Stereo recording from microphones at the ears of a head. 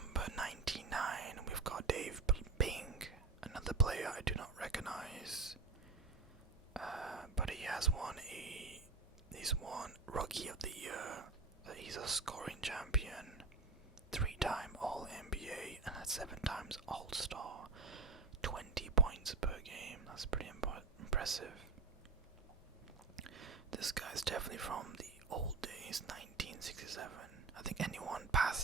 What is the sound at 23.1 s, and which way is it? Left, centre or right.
Whispering, right.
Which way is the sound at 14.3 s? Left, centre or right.
Centre.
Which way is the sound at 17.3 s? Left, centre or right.
Right.